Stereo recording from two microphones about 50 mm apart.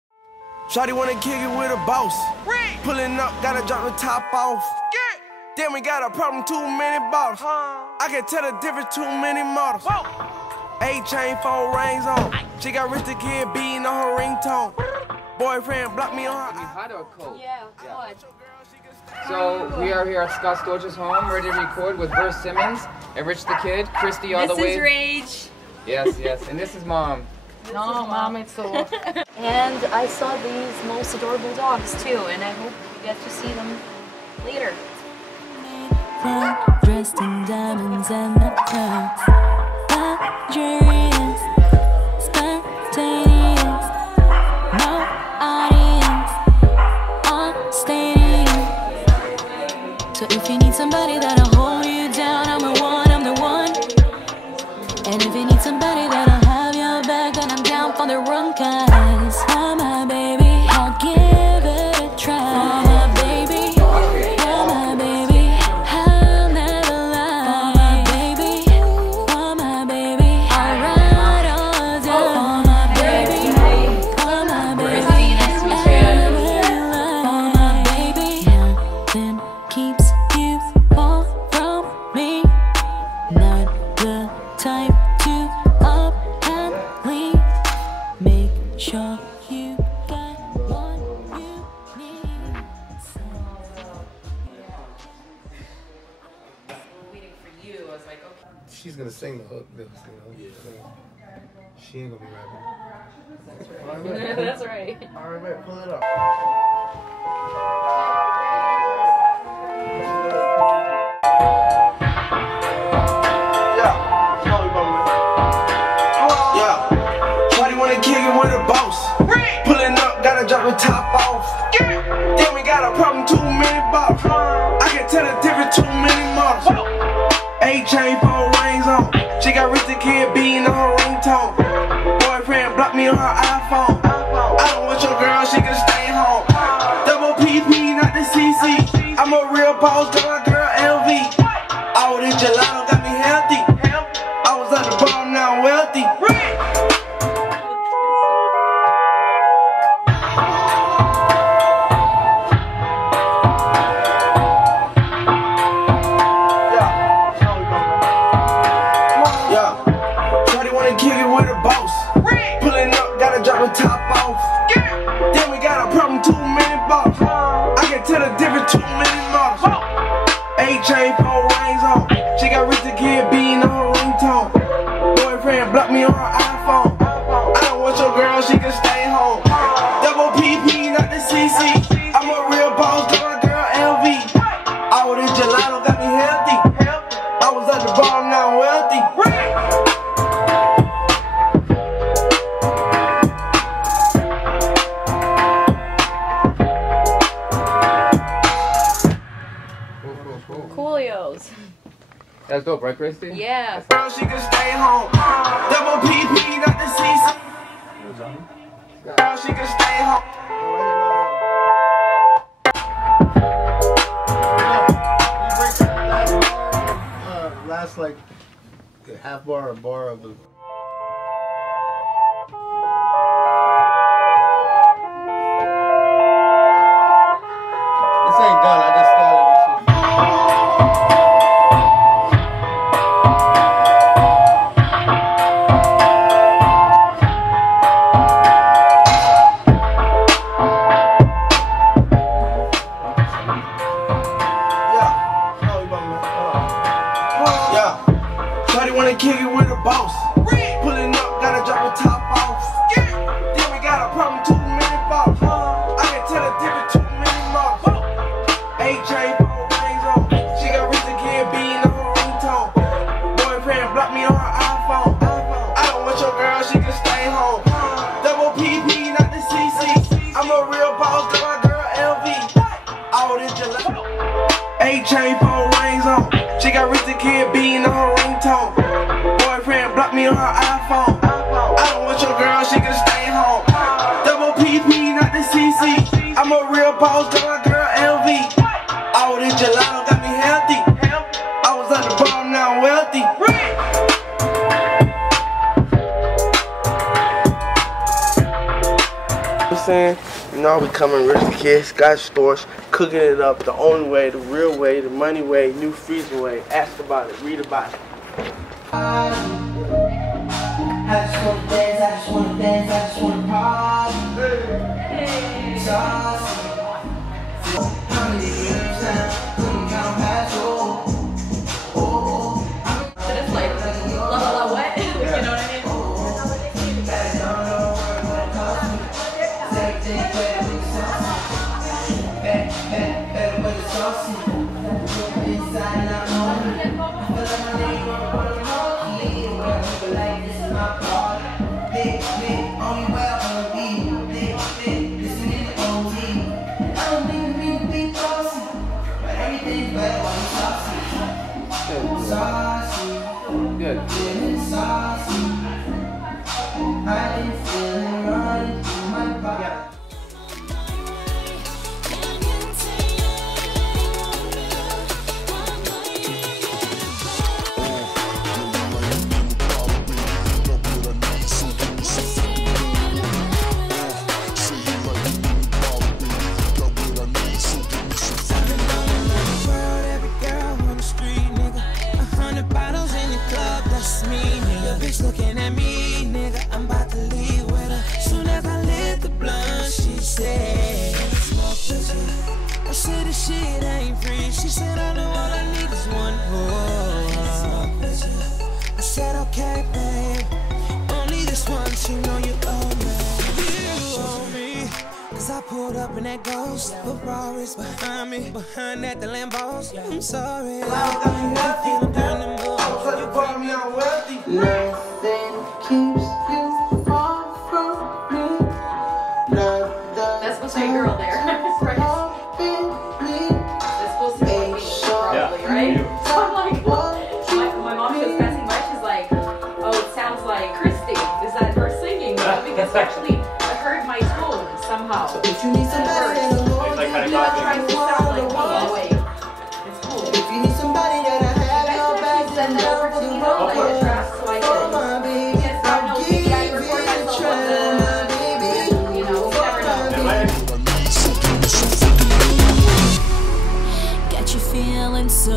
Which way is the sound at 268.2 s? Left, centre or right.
Centre.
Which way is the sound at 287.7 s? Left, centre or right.
Left.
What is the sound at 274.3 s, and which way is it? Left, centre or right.
Music, centre.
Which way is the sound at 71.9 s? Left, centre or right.
Centre.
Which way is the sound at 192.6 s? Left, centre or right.
Right.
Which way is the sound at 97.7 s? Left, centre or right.
Centre.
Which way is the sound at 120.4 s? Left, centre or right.
Centre.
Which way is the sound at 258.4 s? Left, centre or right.
Centre.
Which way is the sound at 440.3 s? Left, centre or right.
Centre.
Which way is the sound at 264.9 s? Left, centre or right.
Centre.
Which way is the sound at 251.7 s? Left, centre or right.
Centre.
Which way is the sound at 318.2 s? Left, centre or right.
Centre.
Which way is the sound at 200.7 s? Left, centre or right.
Right.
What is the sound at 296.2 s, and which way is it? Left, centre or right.
Music, centre.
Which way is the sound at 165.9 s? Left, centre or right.
Centre.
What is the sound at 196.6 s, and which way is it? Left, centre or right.
Music, centre.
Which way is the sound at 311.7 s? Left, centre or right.
Centre.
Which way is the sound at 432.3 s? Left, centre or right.
Centre.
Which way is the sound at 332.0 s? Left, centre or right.
Centre.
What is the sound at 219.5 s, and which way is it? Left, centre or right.
Speech, centre.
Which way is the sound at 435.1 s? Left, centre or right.
Centre.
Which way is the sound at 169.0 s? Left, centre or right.
Centre.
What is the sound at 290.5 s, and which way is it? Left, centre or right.
Music, centre.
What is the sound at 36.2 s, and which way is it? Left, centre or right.
Music, centre.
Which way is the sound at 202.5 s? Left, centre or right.
Left.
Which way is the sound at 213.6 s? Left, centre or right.
Left.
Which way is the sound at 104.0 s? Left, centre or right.
Centre.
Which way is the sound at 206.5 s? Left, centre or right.
Left.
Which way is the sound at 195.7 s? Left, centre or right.
Centre.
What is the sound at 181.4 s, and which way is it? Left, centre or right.
Music, left.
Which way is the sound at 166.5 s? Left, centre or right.
Right.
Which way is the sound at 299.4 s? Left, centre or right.
Centre.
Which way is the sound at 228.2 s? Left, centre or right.
Centre.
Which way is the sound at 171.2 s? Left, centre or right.
Centre.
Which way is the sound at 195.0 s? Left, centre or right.
Right.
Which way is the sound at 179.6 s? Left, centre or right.
Centre.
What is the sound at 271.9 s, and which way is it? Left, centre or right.
Music, centre.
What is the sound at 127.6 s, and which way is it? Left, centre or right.
Music, centre.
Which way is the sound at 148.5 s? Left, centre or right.
Centre.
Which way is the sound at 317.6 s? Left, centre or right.
Right.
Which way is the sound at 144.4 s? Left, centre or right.
Centre.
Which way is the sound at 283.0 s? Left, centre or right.
Left.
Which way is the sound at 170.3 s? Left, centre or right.
Centre.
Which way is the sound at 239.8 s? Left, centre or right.
Centre.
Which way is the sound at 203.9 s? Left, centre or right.
Left.